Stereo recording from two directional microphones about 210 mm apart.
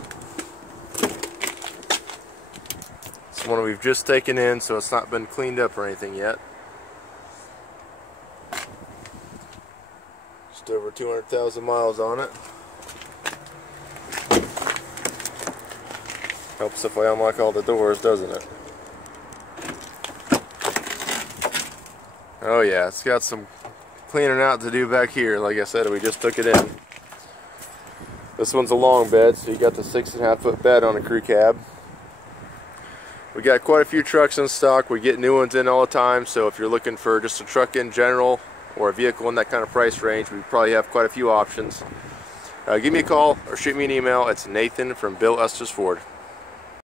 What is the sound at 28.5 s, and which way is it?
Speech, 10° right (ahead or behind).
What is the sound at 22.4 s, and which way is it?
Speech, 5° left (ahead or behind).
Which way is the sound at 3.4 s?
10° left (ahead or behind).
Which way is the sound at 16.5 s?
10° left (ahead or behind).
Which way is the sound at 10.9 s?
25° left (ahead or behind).